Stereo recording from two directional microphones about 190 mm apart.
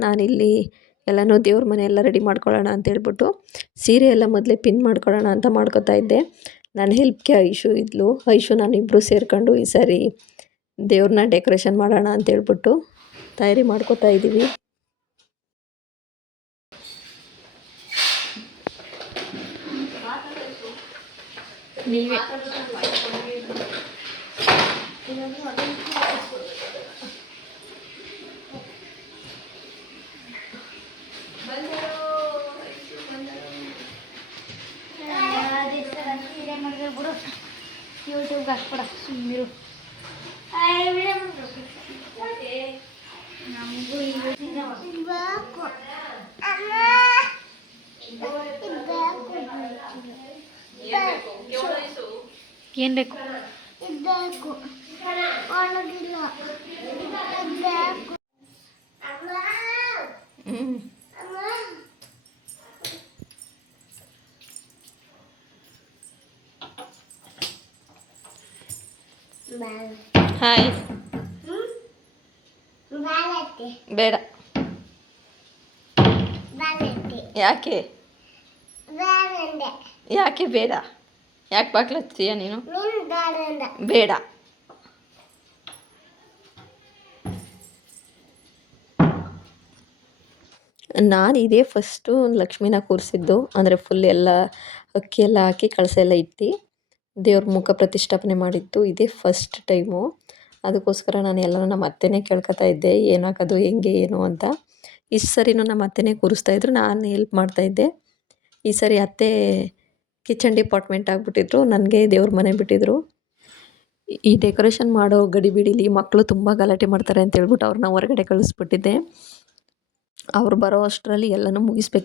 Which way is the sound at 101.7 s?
25° left (ahead or behind).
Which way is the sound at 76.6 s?
5° left (ahead or behind).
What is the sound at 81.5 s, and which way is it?
Speech, centre (ahead or behind).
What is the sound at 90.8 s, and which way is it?
Speech, 40° left (ahead or behind).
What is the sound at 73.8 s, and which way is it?
Dishes, 5° left (ahead or behind).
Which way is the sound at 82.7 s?
15° left (ahead or behind).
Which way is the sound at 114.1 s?
40° left (ahead or behind).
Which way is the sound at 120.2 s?
45° left (ahead or behind).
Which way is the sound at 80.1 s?
Centre (ahead or behind).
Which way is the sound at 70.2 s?
5° left (ahead or behind).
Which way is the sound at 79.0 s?
15° left (ahead or behind).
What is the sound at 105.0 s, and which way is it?
A woman's voice, 45° left (ahead or behind).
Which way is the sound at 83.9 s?
Centre (ahead or behind).